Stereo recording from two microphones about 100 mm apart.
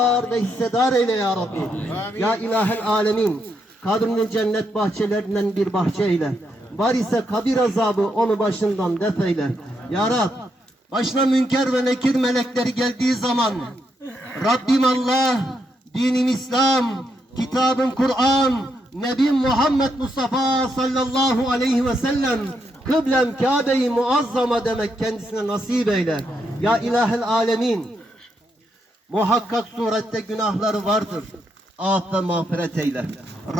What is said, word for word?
ve hissedar eyle ya Rabbi. Amin. Ya ilahel alemin. Kabrini cennet bahçelerinden bir bahçe eyle. Var ise kabir azabı onu başından def eyle. Ya Rab, başına münker ve nekir melekleri geldiği zaman Rabbim Allah, dinim İslam, kitabım Kur'an, Nebim Muhammed Mustafa sallallahu aleyhi ve sellem, kıblem Kabe-i Muazzama demek kendisine nasip eyle. Ya ilahel alemin, muhakkak surette günahları vardır. Af ve mağfiret eyle.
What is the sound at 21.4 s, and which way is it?
A man's voice, 5° right (ahead or behind).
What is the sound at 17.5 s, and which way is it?
Speech, 5° left (ahead or behind).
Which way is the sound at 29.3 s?
Centre (ahead or behind).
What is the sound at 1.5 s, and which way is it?
A man's voice, 15° left (ahead or behind).